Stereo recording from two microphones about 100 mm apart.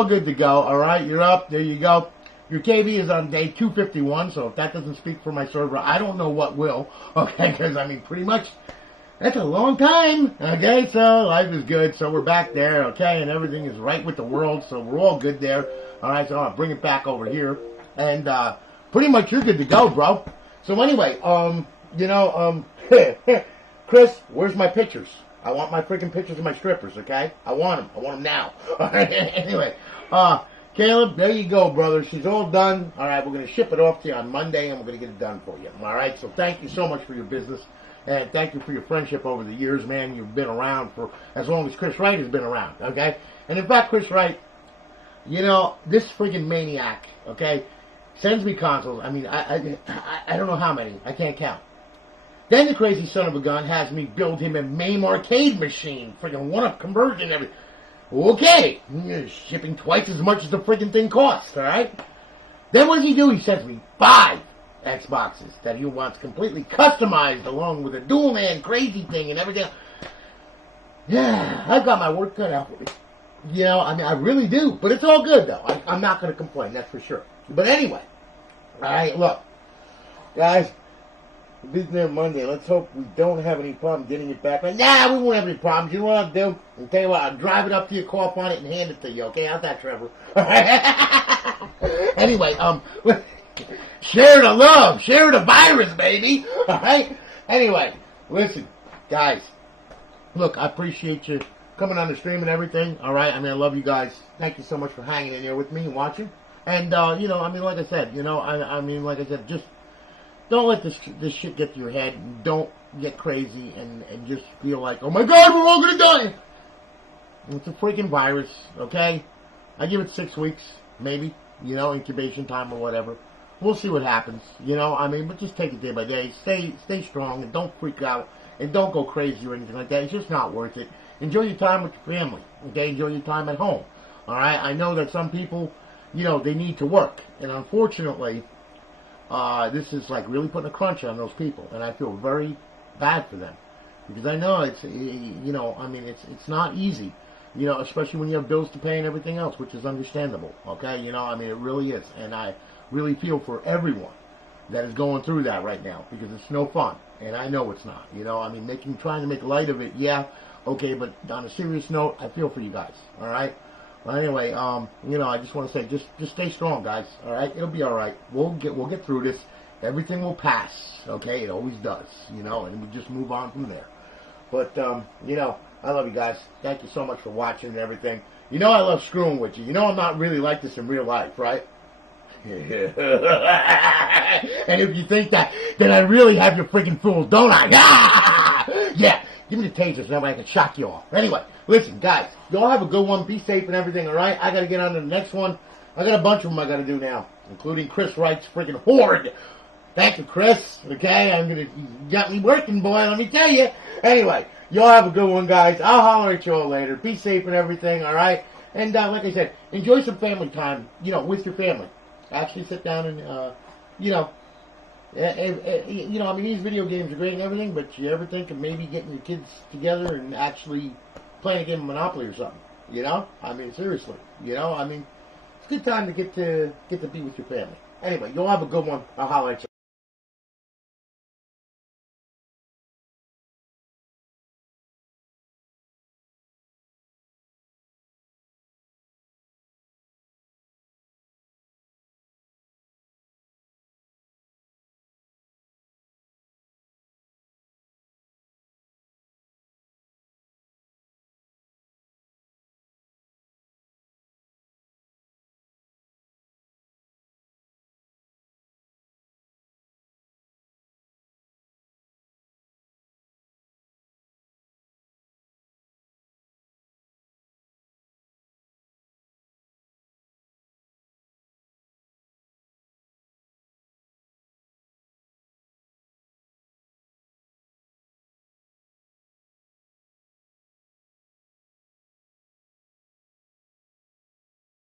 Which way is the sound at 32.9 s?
55° left (ahead or behind).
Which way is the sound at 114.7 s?
55° left (ahead or behind).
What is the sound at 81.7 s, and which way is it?
A man's voice, 35° left (ahead or behind).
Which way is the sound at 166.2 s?
55° left (ahead or behind).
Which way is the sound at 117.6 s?
50° left (ahead or behind).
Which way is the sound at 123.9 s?
55° left (ahead or behind).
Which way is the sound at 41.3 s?
55° left (ahead or behind).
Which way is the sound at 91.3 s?
50° left (ahead or behind).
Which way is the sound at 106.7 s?
55° left (ahead or behind).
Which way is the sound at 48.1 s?
55° left (ahead or behind).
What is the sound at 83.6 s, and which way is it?
A man's voice, 30° left (ahead or behind).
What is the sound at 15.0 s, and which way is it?
Speech, 55° left (ahead or behind).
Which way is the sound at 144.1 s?
55° left (ahead or behind).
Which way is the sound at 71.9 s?
55° left (ahead or behind).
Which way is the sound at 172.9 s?
55° left (ahead or behind).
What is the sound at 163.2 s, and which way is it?
Speech, 55° left (ahead or behind).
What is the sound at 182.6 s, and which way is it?
Speech, 45° left (ahead or behind).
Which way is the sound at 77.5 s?
50° left (ahead or behind).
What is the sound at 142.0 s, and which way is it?
A man's voice, 35° left (ahead or behind).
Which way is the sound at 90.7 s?
55° left (ahead or behind).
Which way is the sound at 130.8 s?
55° left (ahead or behind).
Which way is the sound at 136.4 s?
55° left (ahead or behind).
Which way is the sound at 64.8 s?
55° left (ahead or behind).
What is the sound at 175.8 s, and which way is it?
Speech, 50° left (ahead or behind).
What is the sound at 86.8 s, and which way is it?
A man's voice, 35° left (ahead or behind).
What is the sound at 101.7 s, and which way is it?
A man's voice, 40° left (ahead or behind).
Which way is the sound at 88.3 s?
45° left (ahead or behind).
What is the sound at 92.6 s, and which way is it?
Speech, 55° left (ahead or behind).